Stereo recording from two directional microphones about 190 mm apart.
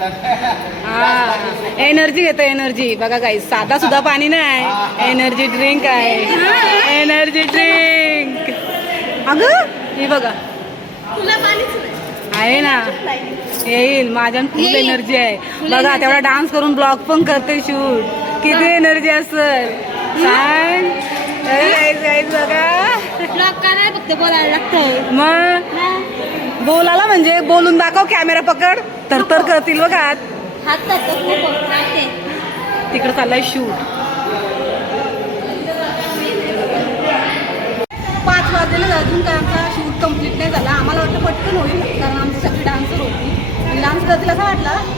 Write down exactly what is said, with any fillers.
हा एनर्जी घेतो एनर्जी. बघा गाईस साधा सुद्धा पाणी नाही, एनर्जी ड्रिंक आहे. एनर्जी ड्रिंक अगं हे बघा आहे ना, येईल माझ्या फुल एनर्जी आहे. बघा तेवढा डान्स करून ब्लॉग पण करते शूट. किती एनर्जी असेल सांग. बघा फक्त बोलायला लागतंय. मग बोलायला म्हणजे बोलून दाखव, कॅमेरा पकड तर तर करतील बघा. तिकडे चाललाय शूट. पाच वाजलेला अजून काय आमचा शूट कम्प्लीट नाही झाला. आम्हाला वाटलं पटकन होईल कारण आमची सगळी डान्सर होती. डान्स करतील असं वाटलं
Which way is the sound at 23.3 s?
50° right (ahead or behind).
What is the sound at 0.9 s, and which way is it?
A woman's voice, centre (ahead or behind).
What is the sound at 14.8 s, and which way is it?
A woman's voice, 5° right (ahead or behind).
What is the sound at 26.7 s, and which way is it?
A man's voice, 25° right (ahead or behind).